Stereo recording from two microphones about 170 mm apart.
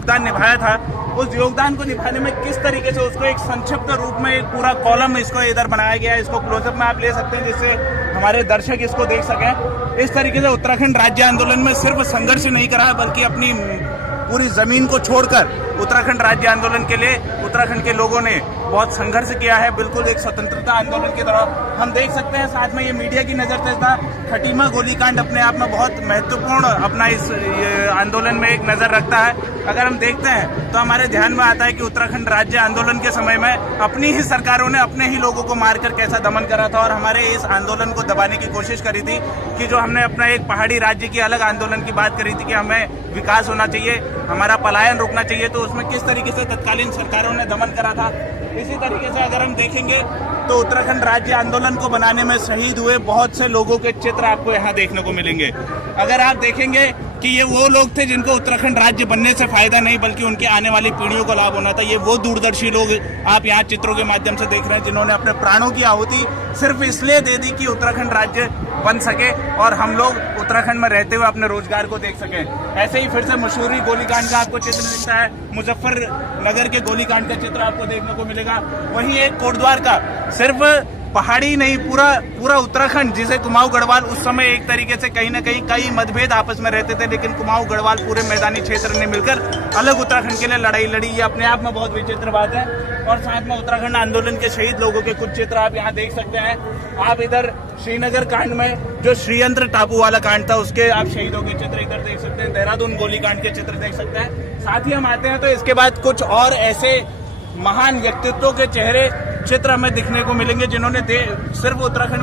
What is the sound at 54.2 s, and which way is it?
A man's voice, 45° right (ahead or behind).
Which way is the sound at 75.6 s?
45° right (ahead or behind).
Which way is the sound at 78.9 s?
15° right (ahead or behind).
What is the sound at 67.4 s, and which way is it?
A man's voice, 15° right (ahead or behind).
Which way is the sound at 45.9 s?
25° right (ahead or behind).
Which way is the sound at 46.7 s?
40° right (ahead or behind).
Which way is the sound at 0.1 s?
5° right (ahead or behind).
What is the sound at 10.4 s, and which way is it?
A man's voice, 40° right (ahead or behind).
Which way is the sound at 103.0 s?
30° right (ahead or behind).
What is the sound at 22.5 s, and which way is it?
A man's voice, 20° right (ahead or behind).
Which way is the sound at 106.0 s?
20° left (ahead or behind).